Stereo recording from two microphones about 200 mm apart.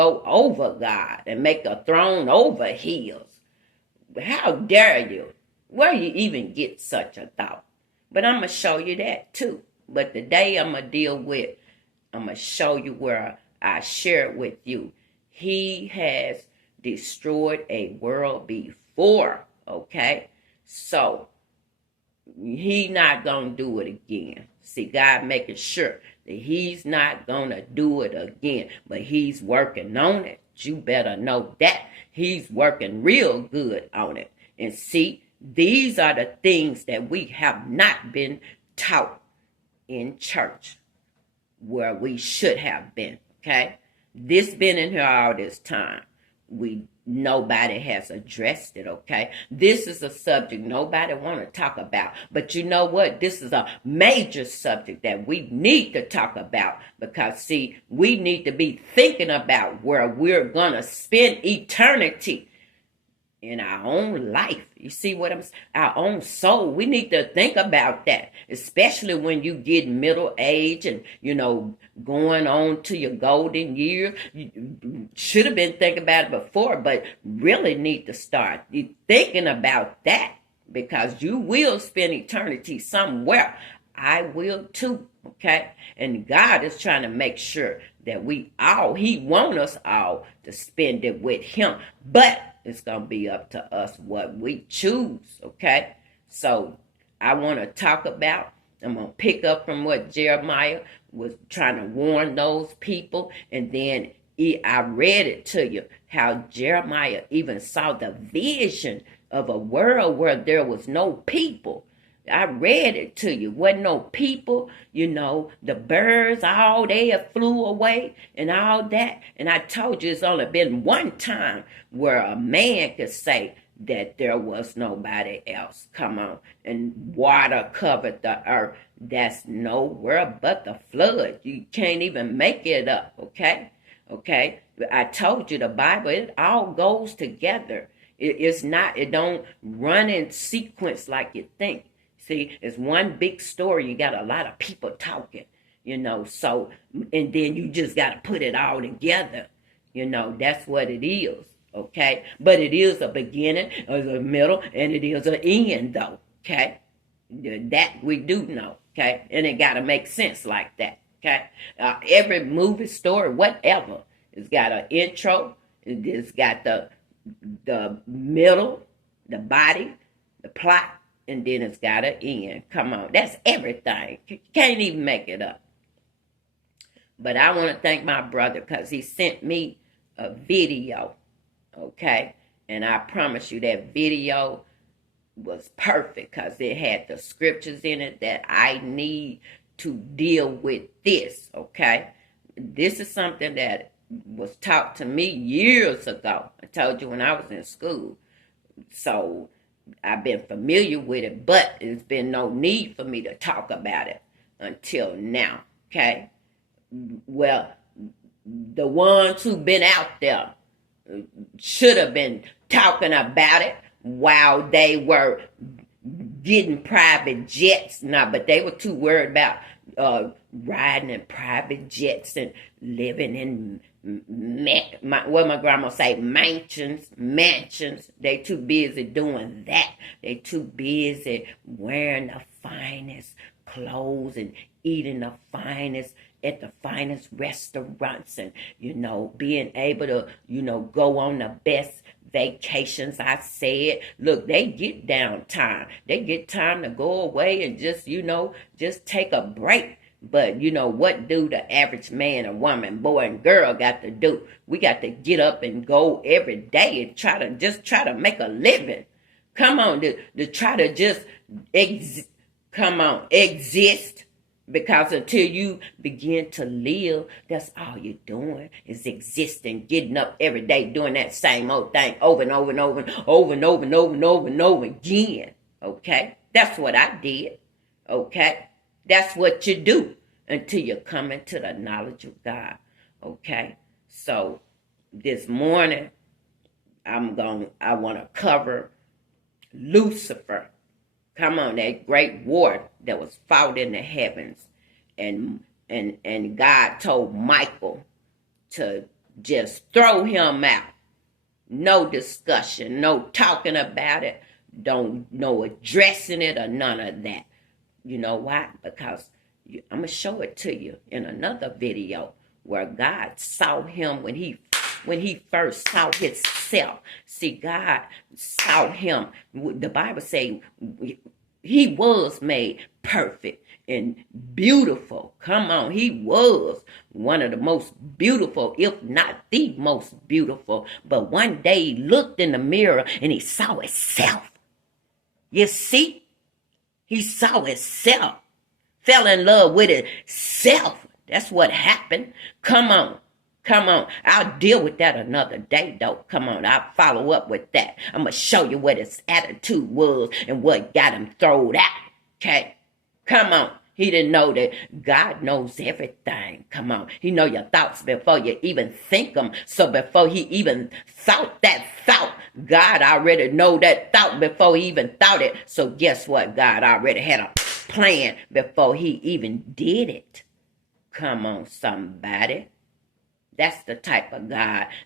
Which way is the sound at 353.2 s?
40° right (ahead or behind).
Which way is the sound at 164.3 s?
40° right (ahead or behind).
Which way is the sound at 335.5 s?
40° right (ahead or behind).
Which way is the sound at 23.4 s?
35° right (ahead or behind).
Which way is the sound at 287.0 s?
45° right (ahead or behind).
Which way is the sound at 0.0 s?
35° right (ahead or behind).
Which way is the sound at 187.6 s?
40° right (ahead or behind).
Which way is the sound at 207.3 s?
40° right (ahead or behind).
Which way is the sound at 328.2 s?
40° right (ahead or behind).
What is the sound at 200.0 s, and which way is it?
Speech, 40° right (ahead or behind).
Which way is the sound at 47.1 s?
40° right (ahead or behind).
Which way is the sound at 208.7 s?
40° right (ahead or behind).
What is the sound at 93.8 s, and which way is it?
Speech, 40° right (ahead or behind).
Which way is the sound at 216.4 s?
40° right (ahead or behind).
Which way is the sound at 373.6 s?
40° right (ahead or behind).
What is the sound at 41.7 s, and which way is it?
Speech, 40° right (ahead or behind).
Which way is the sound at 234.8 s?
40° right (ahead or behind).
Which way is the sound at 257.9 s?
40° right (ahead or behind).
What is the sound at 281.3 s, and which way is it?
Speech, 40° right (ahead or behind).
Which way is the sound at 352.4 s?
40° right (ahead or behind).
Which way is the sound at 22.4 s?
35° right (ahead or behind).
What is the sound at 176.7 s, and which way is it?
Speech, 40° right (ahead or behind).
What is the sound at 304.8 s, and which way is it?
Speech, 40° right (ahead or behind).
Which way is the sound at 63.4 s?
40° right (ahead or behind).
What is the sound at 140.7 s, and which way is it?
Speech, 40° right (ahead or behind).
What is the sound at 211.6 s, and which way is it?
Speech, 35° right (ahead or behind).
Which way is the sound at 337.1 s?
40° right (ahead or behind).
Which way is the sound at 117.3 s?
40° right (ahead or behind).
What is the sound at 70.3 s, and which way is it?
Speech, 40° right (ahead or behind).